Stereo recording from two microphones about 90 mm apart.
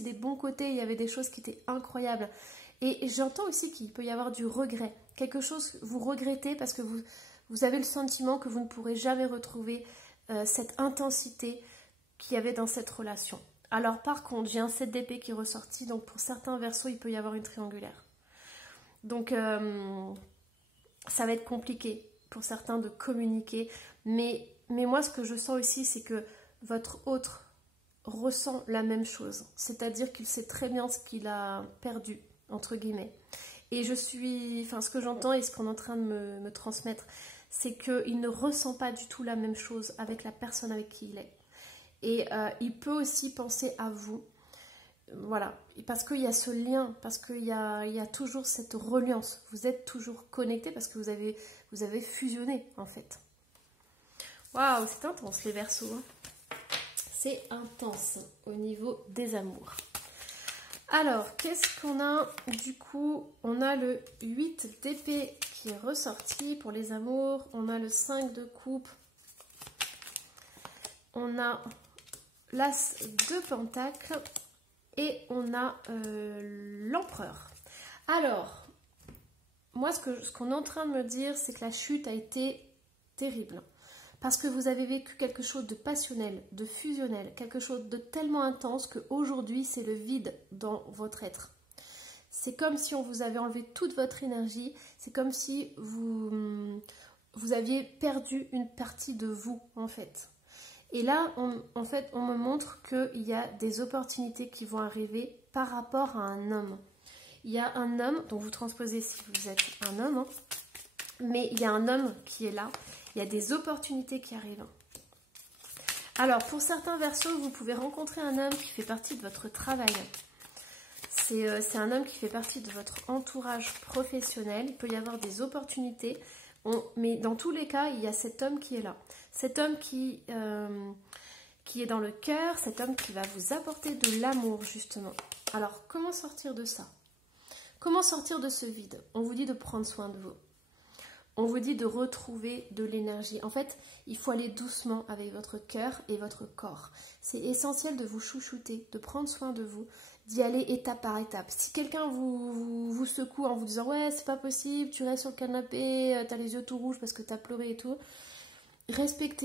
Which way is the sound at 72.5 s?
30° right (ahead or behind).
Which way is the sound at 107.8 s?
15° right (ahead or behind).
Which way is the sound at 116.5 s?
35° right (ahead or behind).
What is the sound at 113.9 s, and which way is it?
Speech, 30° right (ahead or behind).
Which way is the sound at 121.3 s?
25° right (ahead or behind).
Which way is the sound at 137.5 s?
50° right (ahead or behind).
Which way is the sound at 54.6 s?
20° right (ahead or behind).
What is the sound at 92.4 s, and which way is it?
A woman's voice, 50° right (ahead or behind).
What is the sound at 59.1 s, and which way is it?
Speech, 15° right (ahead or behind).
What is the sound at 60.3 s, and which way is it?
A woman's voice, 25° right (ahead or behind).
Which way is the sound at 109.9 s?
30° right (ahead or behind).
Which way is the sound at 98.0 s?
25° right (ahead or behind).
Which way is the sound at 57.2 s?
90° right.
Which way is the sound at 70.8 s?
30° right (ahead or behind).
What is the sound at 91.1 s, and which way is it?
Speech, 45° right (ahead or behind).